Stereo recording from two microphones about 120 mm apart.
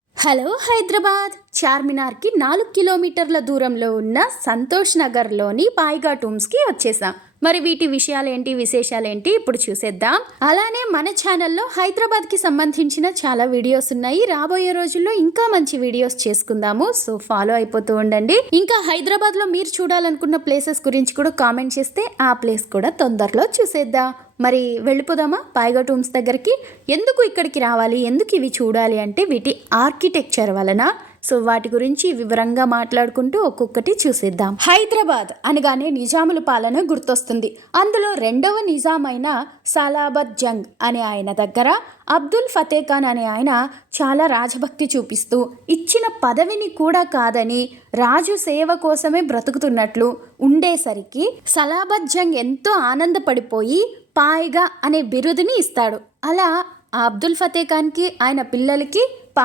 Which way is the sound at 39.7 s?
30° right (ahead or behind).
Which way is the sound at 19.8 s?
35° right (ahead or behind).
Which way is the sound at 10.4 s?
30° right (ahead or behind).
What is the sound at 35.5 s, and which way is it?
A woman's voice, 25° right (ahead or behind).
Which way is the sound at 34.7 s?
45° right (ahead or behind).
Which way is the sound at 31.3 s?
15° right (ahead or behind).